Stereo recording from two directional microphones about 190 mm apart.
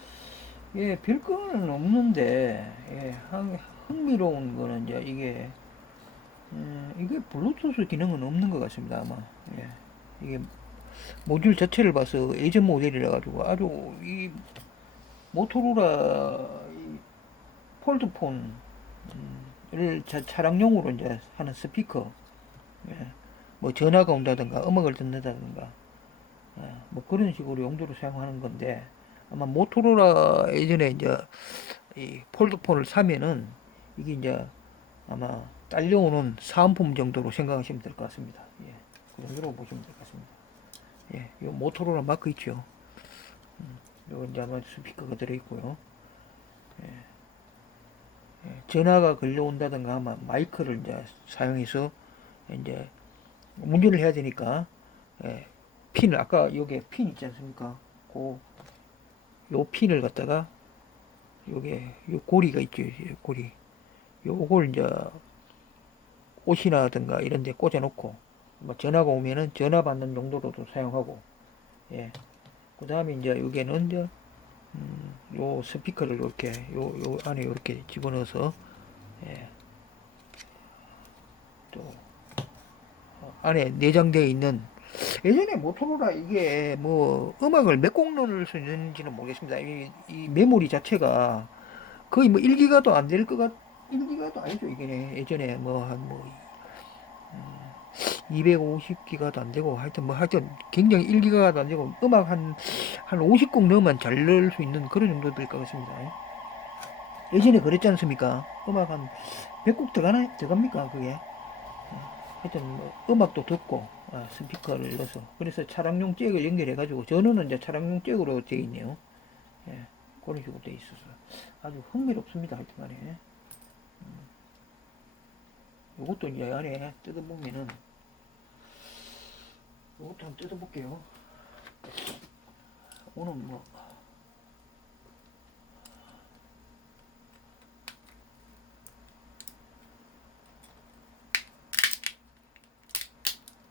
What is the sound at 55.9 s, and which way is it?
Speech, 50° left (ahead or behind).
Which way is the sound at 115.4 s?
35° left (ahead or behind).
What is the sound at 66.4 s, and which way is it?
A man's voice, 45° left (ahead or behind).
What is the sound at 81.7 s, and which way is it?
Speech, 40° left (ahead or behind).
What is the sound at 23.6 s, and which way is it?
A man's voice, 45° left (ahead or behind).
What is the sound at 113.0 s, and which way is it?
Speech, 40° left (ahead or behind).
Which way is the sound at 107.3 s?
35° left (ahead or behind).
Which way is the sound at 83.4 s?
45° left (ahead or behind).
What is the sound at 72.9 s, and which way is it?
Speech, 40° left (ahead or behind).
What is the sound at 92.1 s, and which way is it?
Speech, 50° left (ahead or behind).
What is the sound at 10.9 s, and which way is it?
Speech, 40° left (ahead or behind).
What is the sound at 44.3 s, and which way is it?
Speech, 40° left (ahead or behind).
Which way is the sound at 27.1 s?
35° left (ahead or behind).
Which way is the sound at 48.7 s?
45° left (ahead or behind).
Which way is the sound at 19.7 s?
35° left (ahead or behind).